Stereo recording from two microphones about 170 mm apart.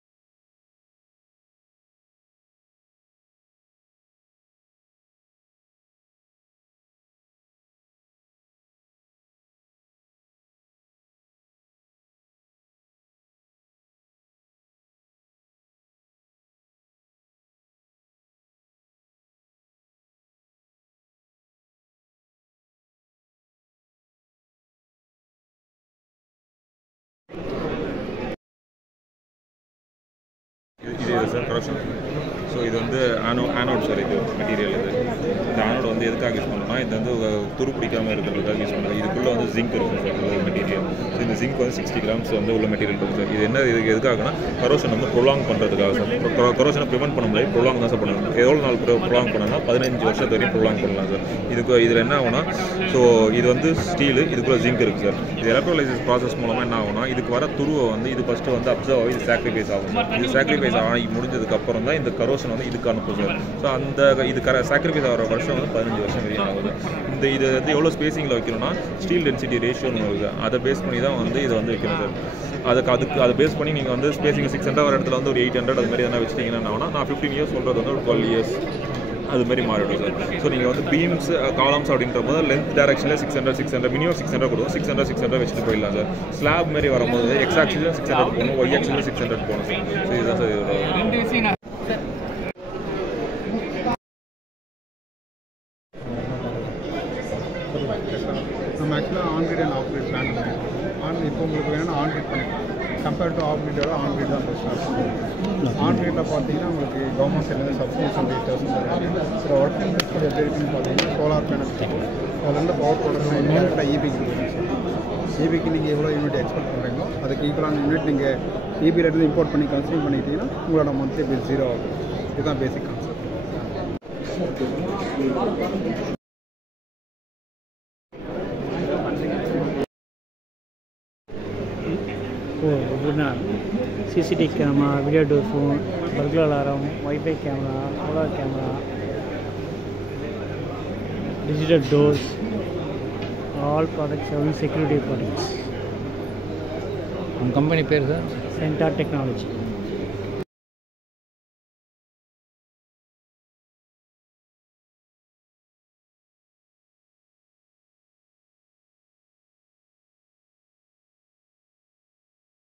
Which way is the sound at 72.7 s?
20° left (ahead or behind).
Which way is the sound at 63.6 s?
20° left (ahead or behind).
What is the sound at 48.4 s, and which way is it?
Speech, 15° left (ahead or behind).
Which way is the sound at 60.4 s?
15° left (ahead or behind).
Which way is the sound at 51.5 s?
20° left (ahead or behind).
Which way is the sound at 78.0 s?
10° left (ahead or behind).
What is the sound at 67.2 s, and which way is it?
Speech, 25° left (ahead or behind).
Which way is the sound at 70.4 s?
20° left (ahead or behind).